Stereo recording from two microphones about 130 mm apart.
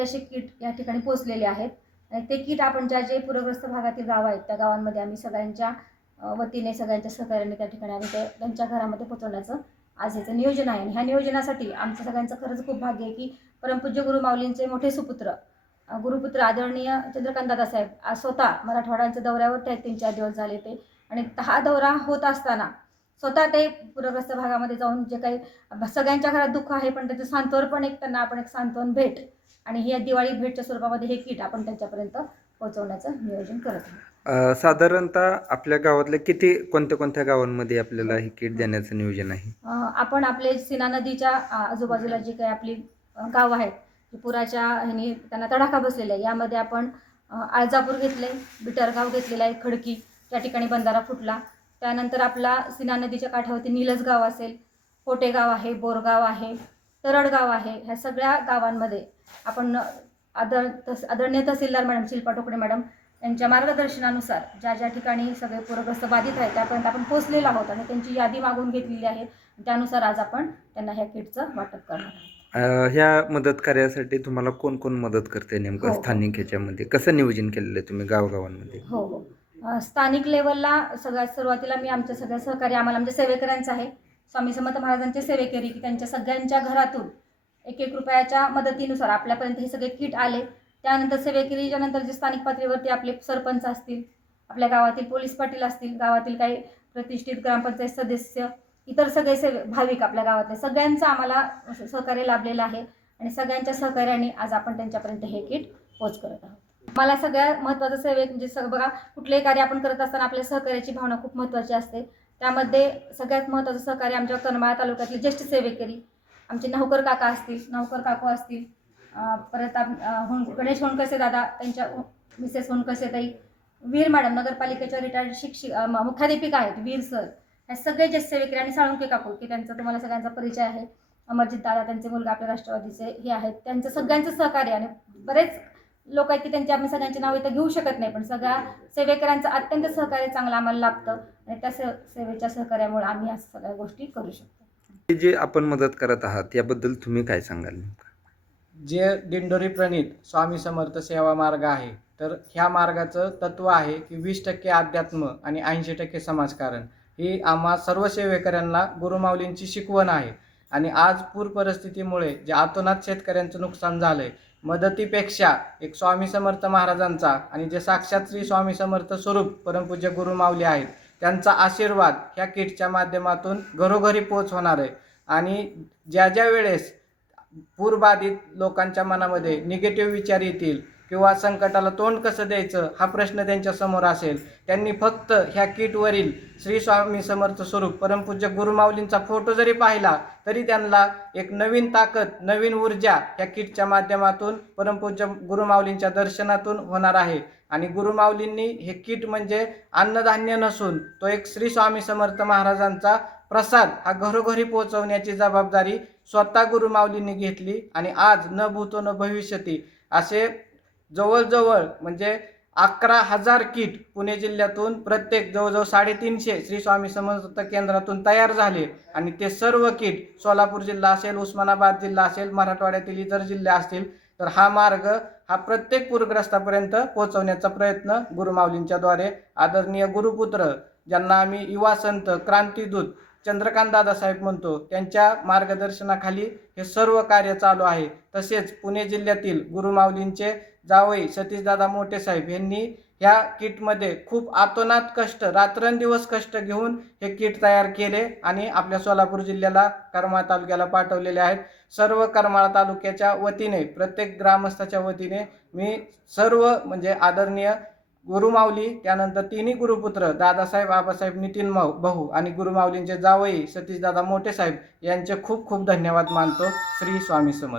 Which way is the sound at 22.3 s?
5° left (ahead or behind).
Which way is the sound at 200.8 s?
5° right (ahead or behind).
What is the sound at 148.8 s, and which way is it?
Speech, centre (ahead or behind).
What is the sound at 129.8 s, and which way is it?
A woman's voice, 40° right (ahead or behind).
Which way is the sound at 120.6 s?
45° left (ahead or behind).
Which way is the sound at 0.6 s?
30° right (ahead or behind).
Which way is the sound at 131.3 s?
15° right (ahead or behind).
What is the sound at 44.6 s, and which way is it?
A woman's voice, 5° left (ahead or behind).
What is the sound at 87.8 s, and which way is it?
A woman's voice, 25° left (ahead or behind).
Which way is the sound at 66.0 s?
40° right (ahead or behind).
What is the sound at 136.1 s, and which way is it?
A woman's voice, 10° right (ahead or behind).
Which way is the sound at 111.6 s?
10° right (ahead or behind).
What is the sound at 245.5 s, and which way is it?
Speech, 10° right (ahead or behind).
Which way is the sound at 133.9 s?
10° right (ahead or behind).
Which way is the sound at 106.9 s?
10° right (ahead or behind).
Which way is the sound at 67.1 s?
20° right (ahead or behind).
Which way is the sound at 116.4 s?
15° right (ahead or behind).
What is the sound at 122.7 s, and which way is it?
A woman's voice, 35° left (ahead or behind).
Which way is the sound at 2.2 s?
90° right.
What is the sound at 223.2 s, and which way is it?
A man's voice, 5° right (ahead or behind).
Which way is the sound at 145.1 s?
10° right (ahead or behind).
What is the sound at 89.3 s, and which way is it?
A woman's voice, 10° left (ahead or behind).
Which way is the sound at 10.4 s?
25° left (ahead or behind).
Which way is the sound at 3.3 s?
30° right (ahead or behind).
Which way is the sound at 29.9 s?
10° right (ahead or behind).